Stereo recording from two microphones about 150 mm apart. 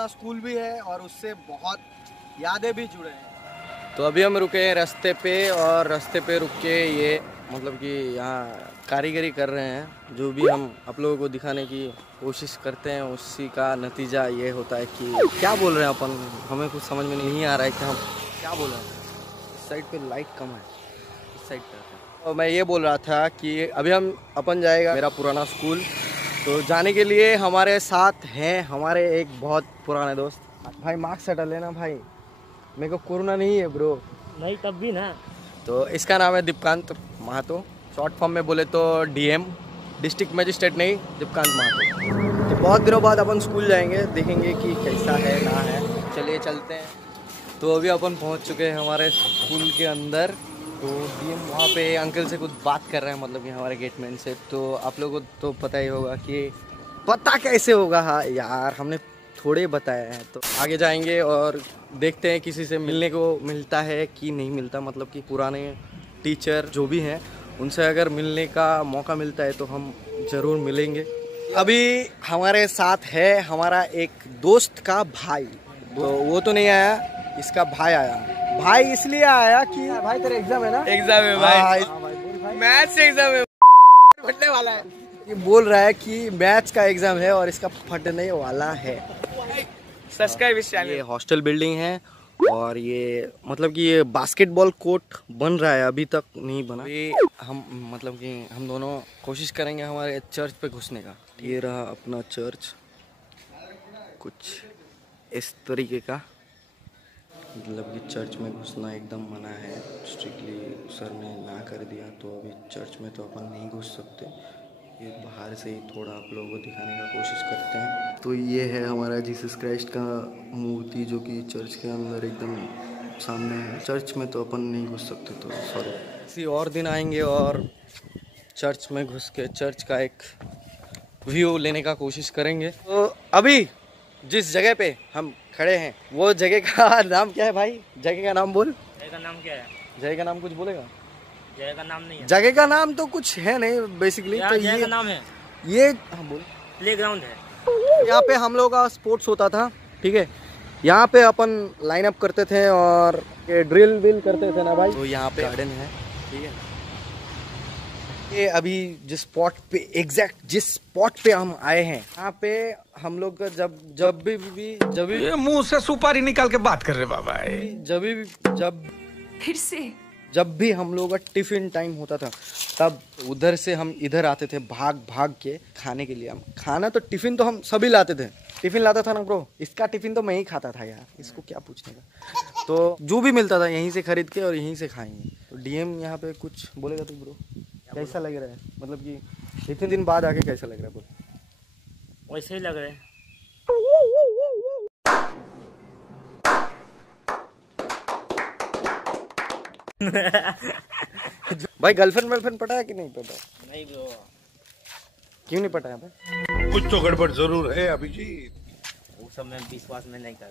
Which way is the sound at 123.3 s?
Centre (ahead or behind).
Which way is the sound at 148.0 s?
Centre (ahead or behind).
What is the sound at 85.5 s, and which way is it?
Speech, centre (ahead or behind).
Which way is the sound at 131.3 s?
Centre (ahead or behind).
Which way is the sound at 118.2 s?
10° right (ahead or behind).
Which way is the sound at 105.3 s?
5° right (ahead or behind).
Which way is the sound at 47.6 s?
Centre (ahead or behind).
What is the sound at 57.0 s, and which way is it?
A man's voice, 5° left (ahead or behind).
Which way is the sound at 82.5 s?
15° right (ahead or behind).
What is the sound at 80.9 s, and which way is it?
Speech, 10° right (ahead or behind).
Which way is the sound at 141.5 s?
10° left (ahead or behind).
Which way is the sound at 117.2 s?
5° right (ahead or behind).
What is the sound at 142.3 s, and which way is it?
A man's voice, 5° right (ahead or behind).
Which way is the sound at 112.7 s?
5° right (ahead or behind).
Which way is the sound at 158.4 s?
Centre (ahead or behind).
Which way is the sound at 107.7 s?
Centre (ahead or behind).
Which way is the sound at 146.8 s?
15° left (ahead or behind).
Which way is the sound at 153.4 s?
20° right (ahead or behind).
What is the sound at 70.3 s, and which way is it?
Speech, 5° right (ahead or behind).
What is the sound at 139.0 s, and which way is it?
Speech, 10° left (ahead or behind).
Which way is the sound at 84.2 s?
35° right (ahead or behind).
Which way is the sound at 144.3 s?
25° left (ahead or behind).